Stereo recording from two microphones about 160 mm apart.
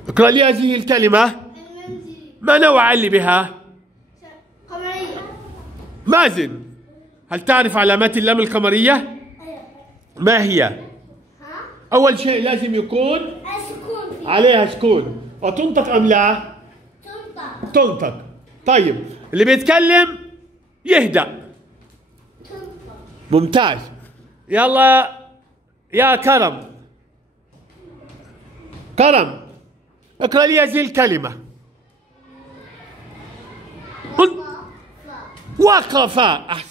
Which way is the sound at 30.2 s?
25° right (ahead or behind).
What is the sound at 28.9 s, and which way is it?
Speech, 40° right (ahead or behind).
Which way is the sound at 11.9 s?
20° right (ahead or behind).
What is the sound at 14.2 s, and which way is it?
Speech, 30° right (ahead or behind).